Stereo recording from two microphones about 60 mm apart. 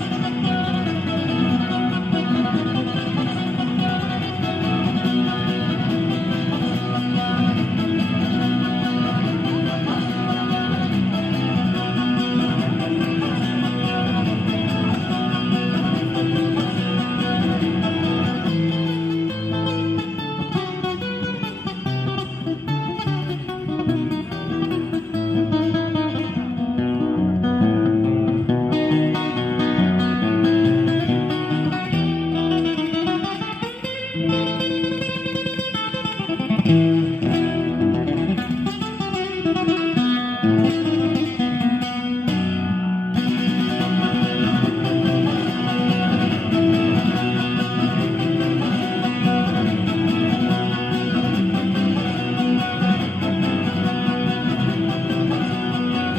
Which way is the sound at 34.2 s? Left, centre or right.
Left.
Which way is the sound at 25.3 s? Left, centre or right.
Left.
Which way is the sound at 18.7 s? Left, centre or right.
Left.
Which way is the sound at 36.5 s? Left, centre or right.
Left.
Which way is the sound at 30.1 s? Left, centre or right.
Left.